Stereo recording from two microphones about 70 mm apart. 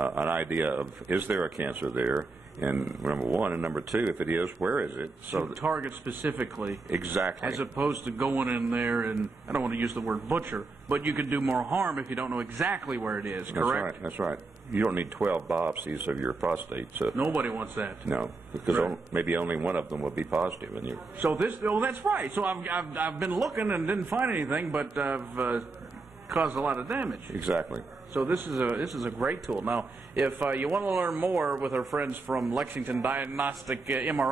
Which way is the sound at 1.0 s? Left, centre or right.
Right.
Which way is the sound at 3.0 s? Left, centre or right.
Centre.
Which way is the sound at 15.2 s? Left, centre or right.
Right.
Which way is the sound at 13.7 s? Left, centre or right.
Right.